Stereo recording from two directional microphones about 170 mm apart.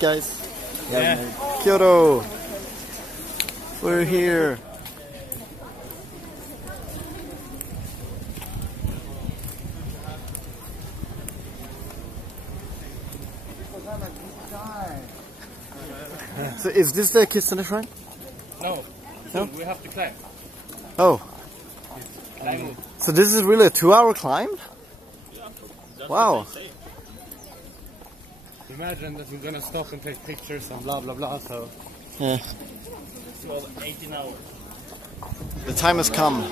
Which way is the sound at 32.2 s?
45° right (ahead or behind).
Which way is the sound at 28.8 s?
65° right (ahead or behind).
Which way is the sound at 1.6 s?
5° right (ahead or behind).